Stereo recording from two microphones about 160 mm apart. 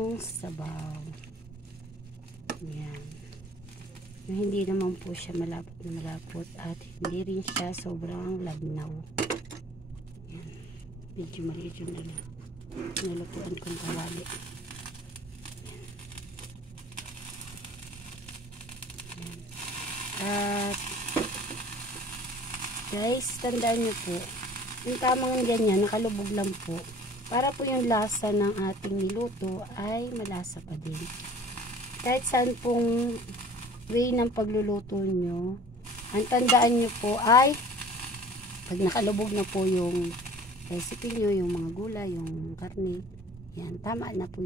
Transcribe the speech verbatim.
sabaw. Yan. Yung hindi naman po siya malapot na malapot at hindi rin siya sobrang labnaw. Yan. Medyo maliit yung nalutuan kong kawali. Yan. At guys, tandaan nyo po, yung tamang ganyan, nakalubog lang po. Para po yung lasa ng ating niluto ay malasa pa din. Kahit saan pong way ng pagluluto nyo, ang tandaan nyo po ay pag nakalubog na po yung recipe nyo, yung mga gulay, yung karne, yan, tama na po.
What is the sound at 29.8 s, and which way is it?
Speech, 20° left (ahead or behind).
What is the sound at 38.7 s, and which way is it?
Speech, 20° left (ahead or behind).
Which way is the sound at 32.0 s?
20° left (ahead or behind).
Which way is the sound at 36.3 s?
20° left (ahead or behind).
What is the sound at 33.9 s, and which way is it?
Speech, 20° left (ahead or behind).